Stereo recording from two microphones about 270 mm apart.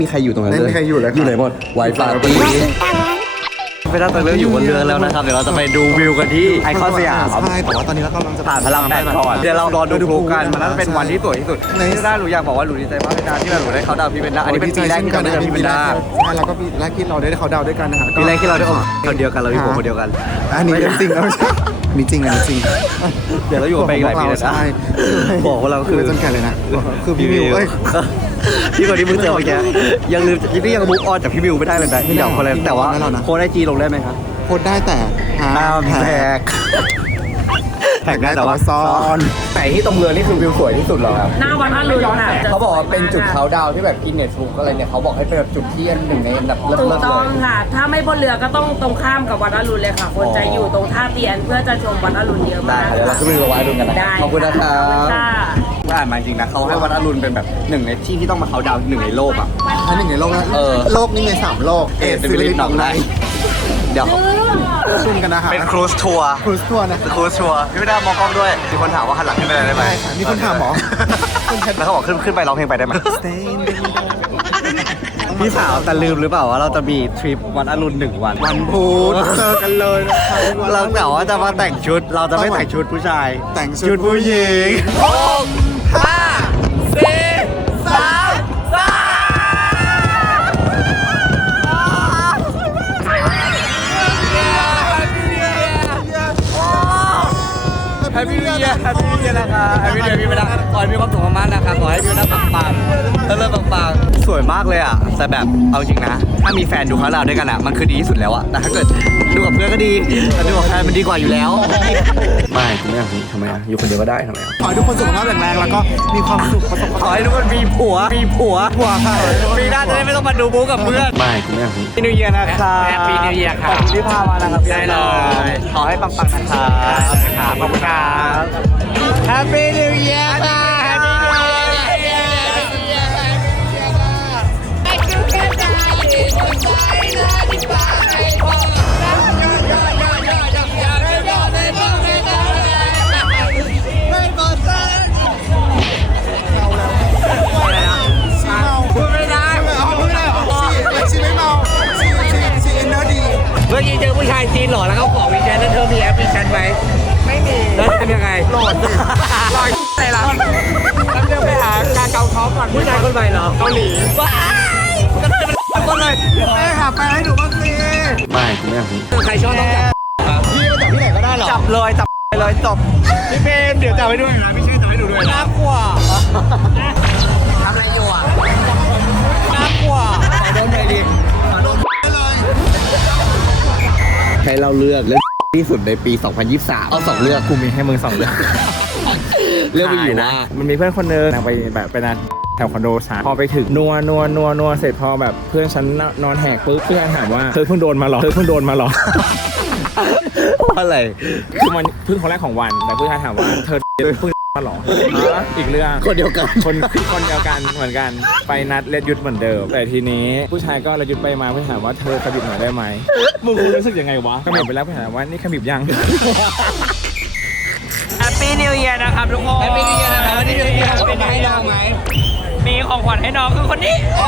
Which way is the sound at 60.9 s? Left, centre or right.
Centre.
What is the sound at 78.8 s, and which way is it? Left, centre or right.
Music, centre.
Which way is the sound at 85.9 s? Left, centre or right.
Centre.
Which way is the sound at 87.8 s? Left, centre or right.
Centre.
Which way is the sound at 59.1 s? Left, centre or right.
Centre.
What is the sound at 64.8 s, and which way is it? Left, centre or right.
Speech, centre.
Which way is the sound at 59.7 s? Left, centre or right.
Centre.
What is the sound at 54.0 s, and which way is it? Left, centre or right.
Speech, centre.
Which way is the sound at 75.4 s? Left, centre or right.
Centre.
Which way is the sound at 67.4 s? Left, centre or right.
Centre.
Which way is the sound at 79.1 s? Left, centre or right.
Centre.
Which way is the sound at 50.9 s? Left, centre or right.
Centre.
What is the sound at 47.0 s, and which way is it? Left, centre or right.
Speech, centre.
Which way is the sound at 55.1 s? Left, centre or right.
Centre.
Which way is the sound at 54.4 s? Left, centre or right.
Centre.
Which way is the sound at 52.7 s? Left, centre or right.
Centre.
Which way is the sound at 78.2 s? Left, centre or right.
Centre.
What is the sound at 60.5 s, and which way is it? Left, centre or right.
Speech, centre.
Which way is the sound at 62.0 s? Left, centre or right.
Centre.